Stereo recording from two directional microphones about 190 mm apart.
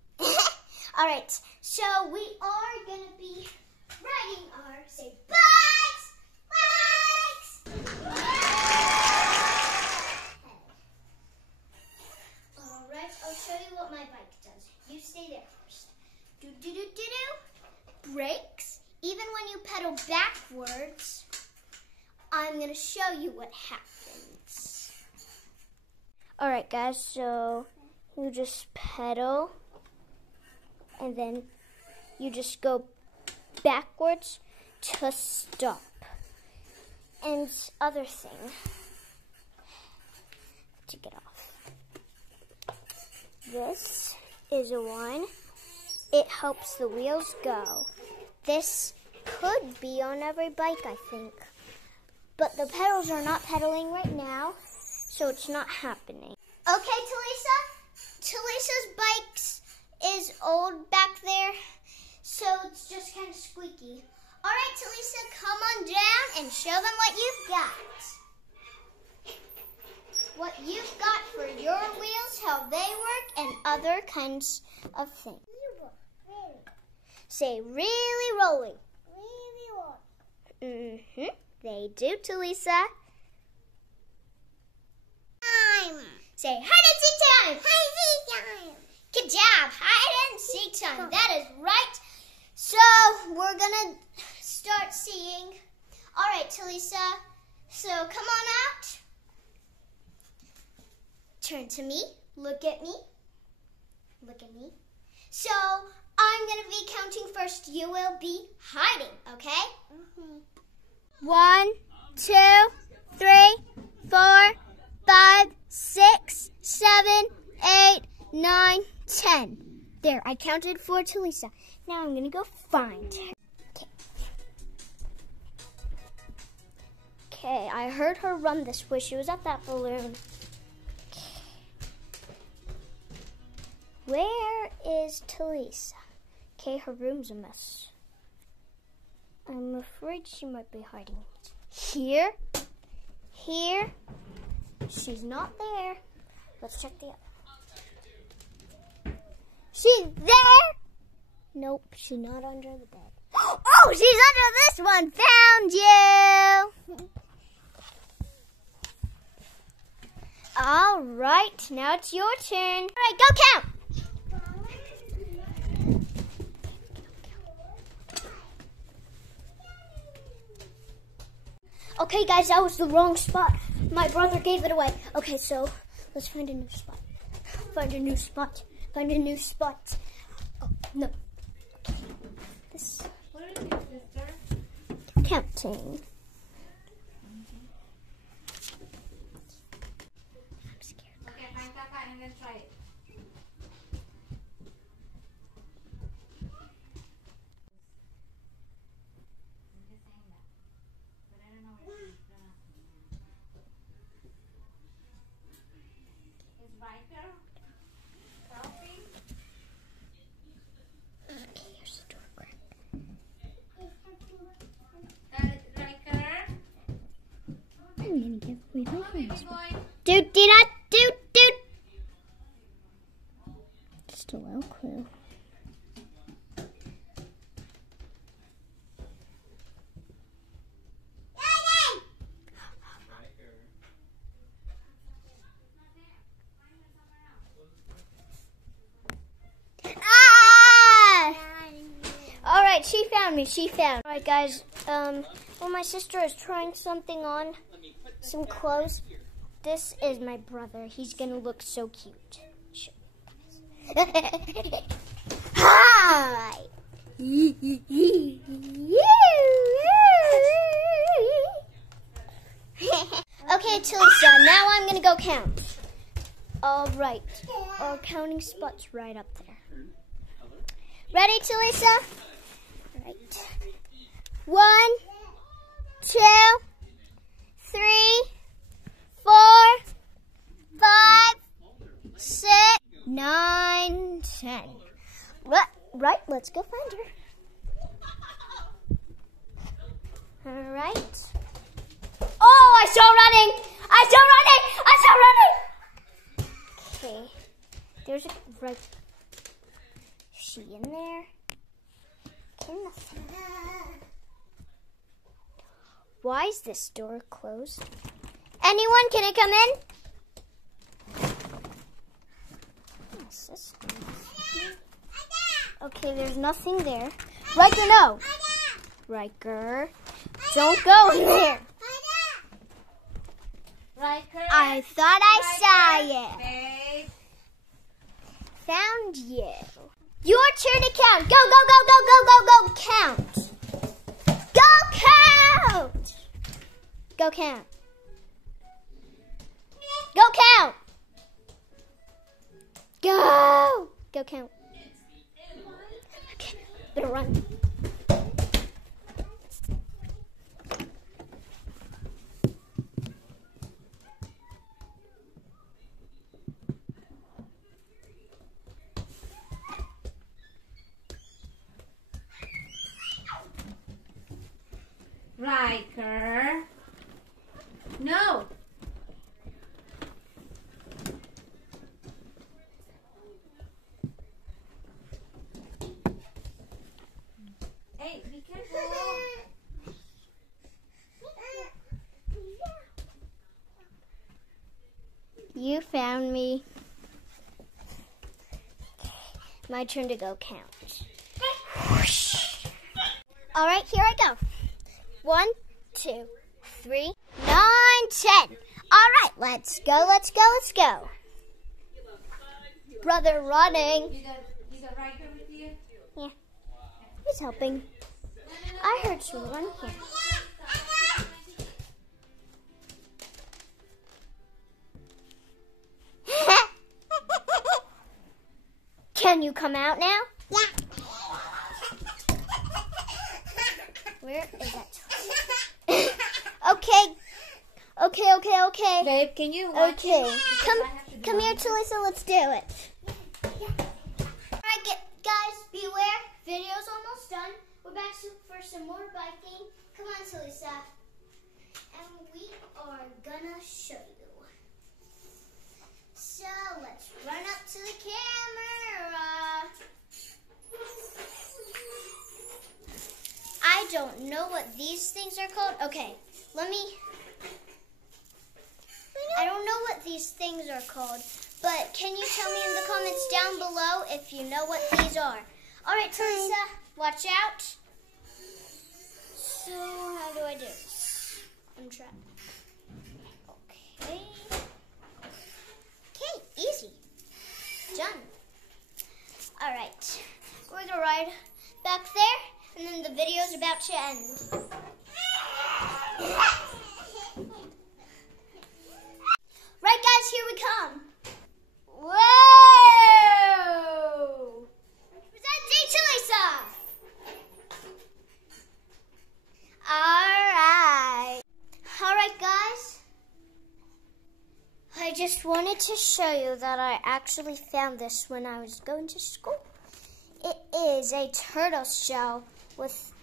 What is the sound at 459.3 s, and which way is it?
A child's voice, centre (ahead or behind).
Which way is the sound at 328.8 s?
Centre (ahead or behind).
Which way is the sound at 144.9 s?
15° left (ahead or behind).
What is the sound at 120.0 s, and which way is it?
A woman's voice, 10° left (ahead or behind).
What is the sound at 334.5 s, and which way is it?
Child singing, 15° left (ahead or behind).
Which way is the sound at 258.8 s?
10° right (ahead or behind).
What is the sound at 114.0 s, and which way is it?
Child singing, centre (ahead or behind).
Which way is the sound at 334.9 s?
5° right (ahead or behind).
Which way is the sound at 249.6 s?
Centre (ahead or behind).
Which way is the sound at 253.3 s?
15° left (ahead or behind).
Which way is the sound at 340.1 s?
5° left (ahead or behind).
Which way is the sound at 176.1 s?
30° left (ahead or behind).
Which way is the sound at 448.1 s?
5° right (ahead or behind).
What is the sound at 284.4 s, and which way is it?
A child's voice, 5° left (ahead or behind).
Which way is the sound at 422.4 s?
Centre (ahead or behind).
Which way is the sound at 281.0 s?
5° left (ahead or behind).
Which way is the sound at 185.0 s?
10° left (ahead or behind).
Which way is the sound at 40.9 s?
10° left (ahead or behind).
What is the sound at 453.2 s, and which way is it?
A child's voice, 5° left (ahead or behind).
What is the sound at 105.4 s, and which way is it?
Child singing, centre (ahead or behind).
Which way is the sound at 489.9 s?
10° left (ahead or behind).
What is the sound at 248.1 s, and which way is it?
A woman's voice, 15° left (ahead or behind).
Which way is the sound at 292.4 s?
10° left (ahead or behind).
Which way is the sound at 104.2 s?
10° right (ahead or behind).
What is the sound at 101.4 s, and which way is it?
Child singing, 5° right (ahead or behind).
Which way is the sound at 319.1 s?
Centre (ahead or behind).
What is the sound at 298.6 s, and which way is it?
Speech, 5° left (ahead or behind).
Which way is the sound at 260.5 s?
10° right (ahead or behind).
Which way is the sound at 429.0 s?
25° left (ahead or behind).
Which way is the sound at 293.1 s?
Centre (ahead or behind).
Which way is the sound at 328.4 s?
10° right (ahead or behind).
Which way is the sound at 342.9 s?
5° right (ahead or behind).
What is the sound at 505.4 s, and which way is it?
A child's voice, 15° left (ahead or behind).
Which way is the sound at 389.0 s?
10° left (ahead or behind).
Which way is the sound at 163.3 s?
Centre (ahead or behind).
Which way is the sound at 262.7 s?
10° right (ahead or behind).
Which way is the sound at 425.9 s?
Centre (ahead or behind).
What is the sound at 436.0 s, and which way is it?
Child singing, 5° right (ahead or behind).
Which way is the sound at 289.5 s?
20° left (ahead or behind).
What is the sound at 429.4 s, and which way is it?
A woman's voice, 45° left (ahead or behind).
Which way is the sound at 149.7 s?
15° left (ahead or behind).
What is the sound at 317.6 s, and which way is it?
Speech, 15° left (ahead or behind).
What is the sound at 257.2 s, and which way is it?
Speech, 15° right (ahead or behind).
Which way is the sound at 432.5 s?
35° left (ahead or behind).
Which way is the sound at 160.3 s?
Centre (ahead or behind).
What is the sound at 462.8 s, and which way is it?
A child's voice, 10° left (ahead or behind).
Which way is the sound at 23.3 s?
5° left (ahead or behind).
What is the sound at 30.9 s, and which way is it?
A child's voice, centre (ahead or behind).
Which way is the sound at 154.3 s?
10° left (ahead or behind).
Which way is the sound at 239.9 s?
5° left (ahead or behind).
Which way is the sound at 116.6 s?
Centre (ahead or behind).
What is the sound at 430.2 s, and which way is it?
A child's voice, centre (ahead or behind).